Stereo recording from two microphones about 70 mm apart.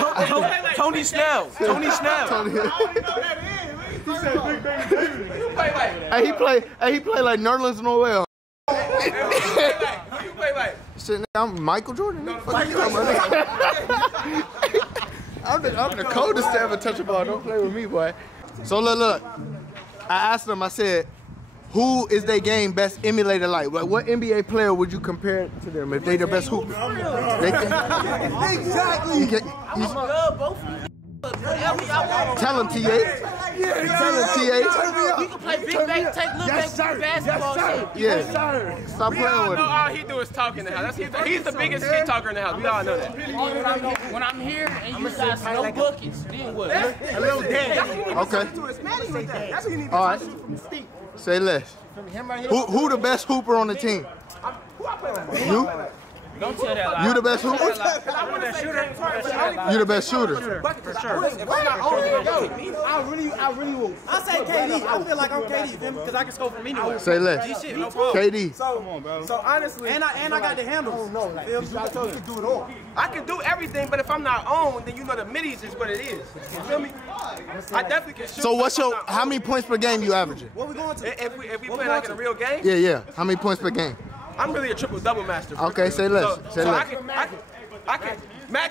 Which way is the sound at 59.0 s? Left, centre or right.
Right.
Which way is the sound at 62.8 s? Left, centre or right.
Left.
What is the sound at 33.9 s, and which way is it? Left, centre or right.
Speech, right.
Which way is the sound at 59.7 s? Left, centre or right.
Centre.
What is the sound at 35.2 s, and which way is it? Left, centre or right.
Speech, centre.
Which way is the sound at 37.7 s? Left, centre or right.
Centre.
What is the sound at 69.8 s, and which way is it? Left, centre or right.
Speech, right.